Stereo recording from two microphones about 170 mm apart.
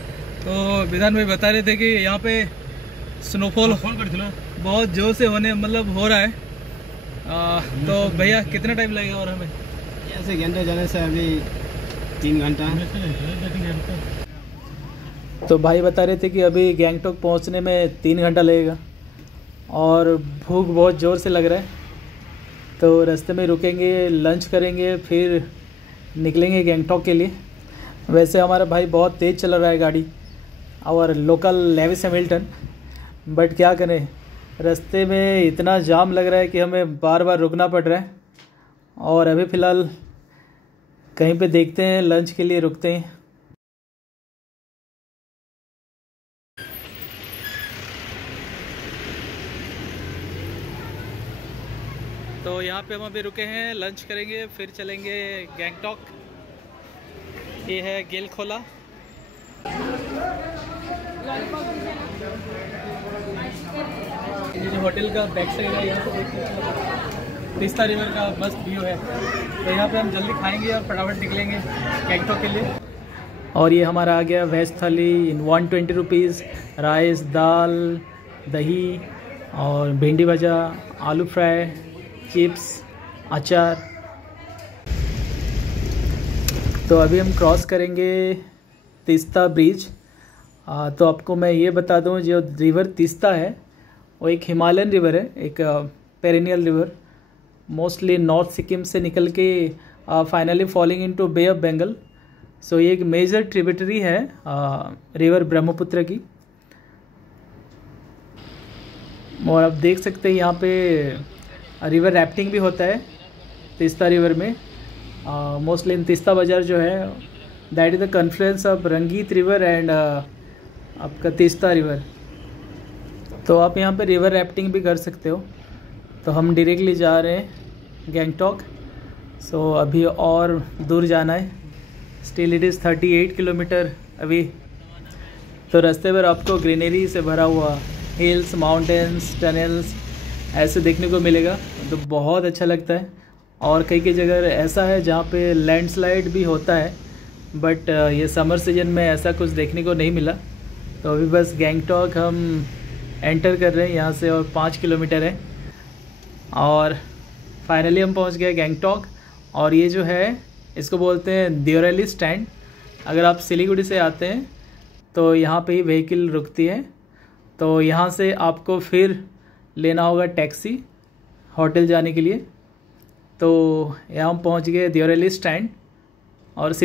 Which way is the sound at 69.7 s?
15° right (ahead or behind).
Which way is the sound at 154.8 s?
10° left (ahead or behind).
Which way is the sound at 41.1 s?
10° left (ahead or behind).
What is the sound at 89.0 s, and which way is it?
Speech, 15° left (ahead or behind).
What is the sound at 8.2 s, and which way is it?
Speech, 5° right (ahead or behind).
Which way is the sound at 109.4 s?
10° left (ahead or behind).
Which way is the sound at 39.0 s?
15° left (ahead or behind).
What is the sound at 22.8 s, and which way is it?
A man's voice, 15° left (ahead or behind).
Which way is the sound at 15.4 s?
25° left (ahead or behind).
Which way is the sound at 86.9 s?
15° left (ahead or behind).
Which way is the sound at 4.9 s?
5° left (ahead or behind).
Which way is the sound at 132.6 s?
10° left (ahead or behind).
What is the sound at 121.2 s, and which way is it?
Speech, 15° left (ahead or behind).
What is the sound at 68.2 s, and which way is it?
Speech, 25° right (ahead or behind).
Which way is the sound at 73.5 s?
15° left (ahead or behind).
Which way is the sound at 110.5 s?
5° left (ahead or behind).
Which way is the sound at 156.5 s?
10° left (ahead or behind).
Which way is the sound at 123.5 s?
20° left (ahead or behind).